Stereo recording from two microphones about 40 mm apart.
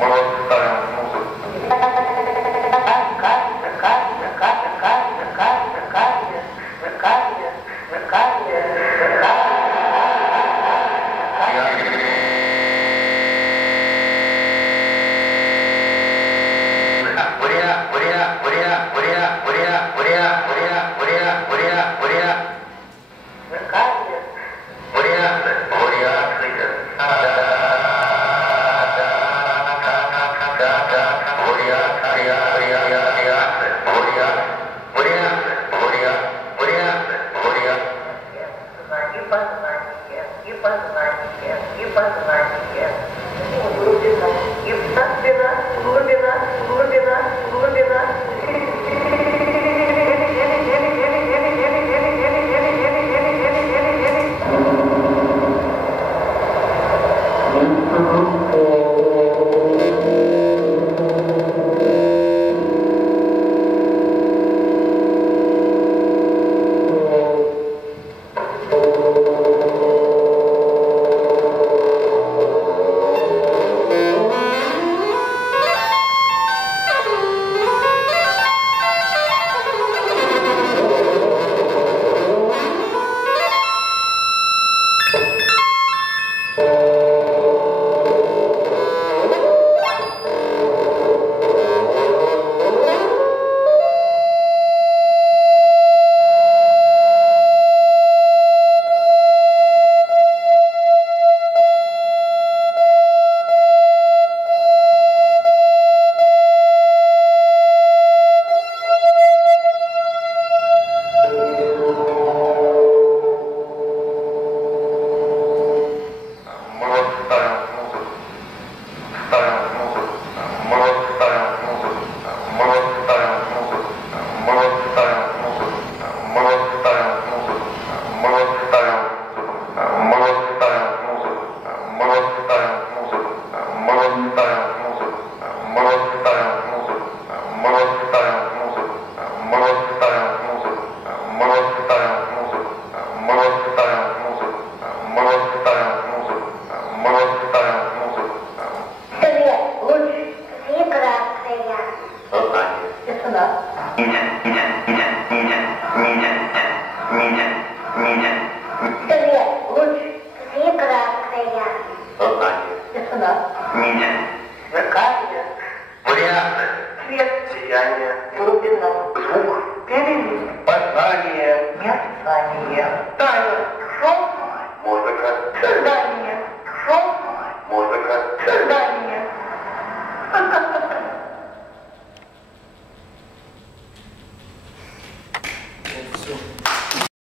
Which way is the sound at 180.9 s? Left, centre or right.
Centre.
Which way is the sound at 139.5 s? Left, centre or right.
Left.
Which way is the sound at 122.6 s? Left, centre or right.
Left.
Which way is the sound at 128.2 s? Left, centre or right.
Left.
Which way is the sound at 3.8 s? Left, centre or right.
Left.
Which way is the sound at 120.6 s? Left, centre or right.
Left.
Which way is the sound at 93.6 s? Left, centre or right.
Left.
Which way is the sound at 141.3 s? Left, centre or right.
Left.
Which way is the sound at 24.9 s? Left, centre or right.
Left.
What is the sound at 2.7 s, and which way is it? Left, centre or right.
Music, left.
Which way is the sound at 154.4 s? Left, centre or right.
Left.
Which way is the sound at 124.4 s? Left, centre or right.
Left.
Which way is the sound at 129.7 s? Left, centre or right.
Centre.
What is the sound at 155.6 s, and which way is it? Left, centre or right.
Music, left.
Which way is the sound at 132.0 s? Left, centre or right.
Left.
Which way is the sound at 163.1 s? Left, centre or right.
Centre.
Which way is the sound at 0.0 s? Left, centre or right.
Left.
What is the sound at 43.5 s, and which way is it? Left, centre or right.
Vehicle, left.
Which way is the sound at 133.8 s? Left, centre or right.
Left.